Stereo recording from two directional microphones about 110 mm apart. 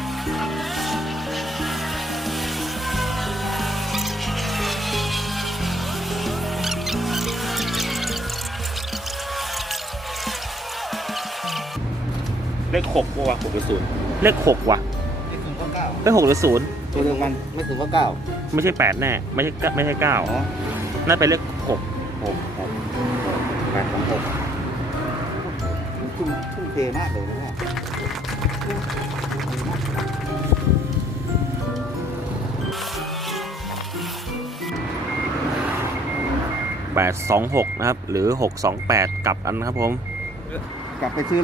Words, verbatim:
เลขหกว่ะหกหรือศูนย์เลขหกว่ะเลขศูนย์ก็เก้าเลขหกหรือศูนย์ตัวเดียวกันเลขศูนย์ก็เก้าไม่ใช่แปดแน่ไม่ใช่ไม่ใช่เก้าอ๋อน่าเป็นเลขหกหกหกแปดสองหกทุ่มทุ่มเทมากเลยนะเนี่ยแปดสองหกนะครับหรือหกสองแปดกลับกันนะครับผมกลับไปซื้อ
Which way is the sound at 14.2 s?
25° right (ahead or behind).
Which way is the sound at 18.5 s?
25° right (ahead or behind).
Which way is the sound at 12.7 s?
Centre (ahead or behind).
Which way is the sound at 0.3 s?
Centre (ahead or behind).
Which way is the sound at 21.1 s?
30° right (ahead or behind).